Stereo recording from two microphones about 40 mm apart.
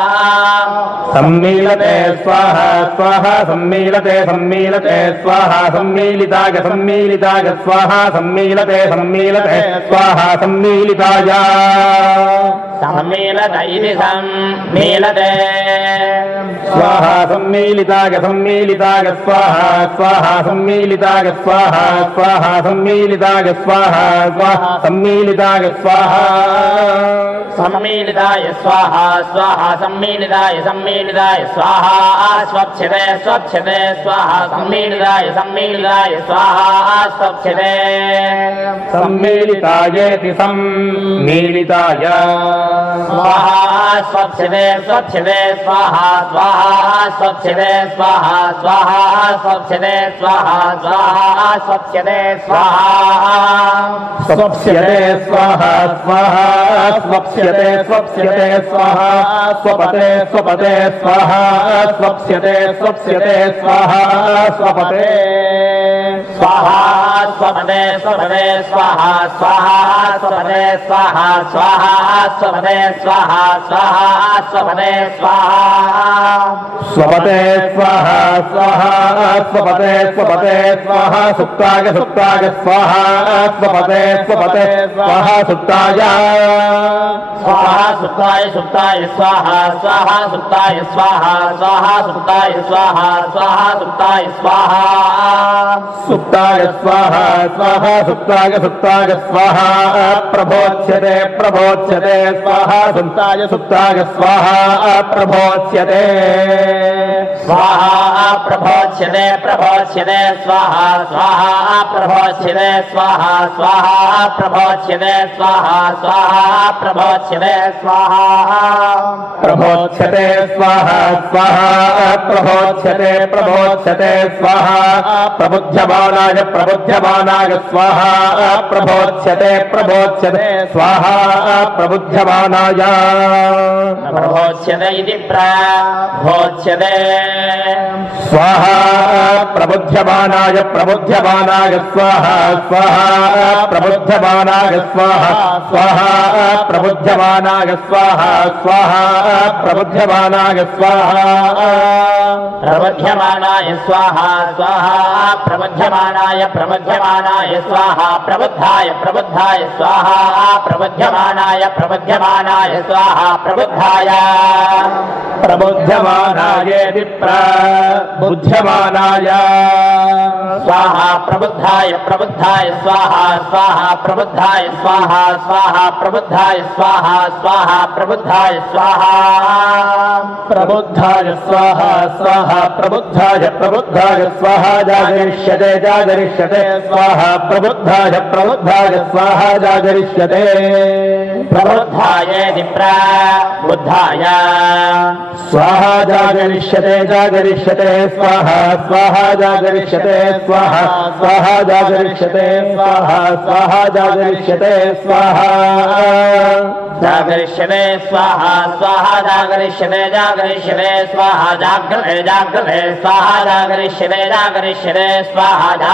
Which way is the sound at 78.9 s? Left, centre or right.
Centre.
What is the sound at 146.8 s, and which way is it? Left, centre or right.
A man's voice, centre.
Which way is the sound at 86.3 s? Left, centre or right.
Centre.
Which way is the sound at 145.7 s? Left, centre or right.
Centre.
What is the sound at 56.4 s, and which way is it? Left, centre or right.
Mantra, centre.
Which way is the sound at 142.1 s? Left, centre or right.
Centre.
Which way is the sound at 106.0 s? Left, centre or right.
Centre.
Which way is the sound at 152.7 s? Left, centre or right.
Right.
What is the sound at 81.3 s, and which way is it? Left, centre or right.
A man's voice, centre.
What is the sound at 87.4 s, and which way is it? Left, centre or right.
A man's voice, right.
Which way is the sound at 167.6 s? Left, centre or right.
Centre.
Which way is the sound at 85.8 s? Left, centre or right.
Centre.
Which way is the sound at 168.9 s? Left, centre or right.
Centre.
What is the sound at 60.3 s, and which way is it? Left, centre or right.
Mantra, centre.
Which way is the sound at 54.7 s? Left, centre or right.
Centre.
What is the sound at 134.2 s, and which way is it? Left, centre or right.
Mantra, right.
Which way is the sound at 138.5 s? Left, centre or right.
Centre.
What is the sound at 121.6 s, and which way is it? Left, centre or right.
A man's voice, centre.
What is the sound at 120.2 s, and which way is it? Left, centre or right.
Mantra, centre.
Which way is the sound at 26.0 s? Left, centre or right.
Centre.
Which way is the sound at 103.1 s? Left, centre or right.
Right.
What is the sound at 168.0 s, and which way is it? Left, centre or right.
Mantra, centre.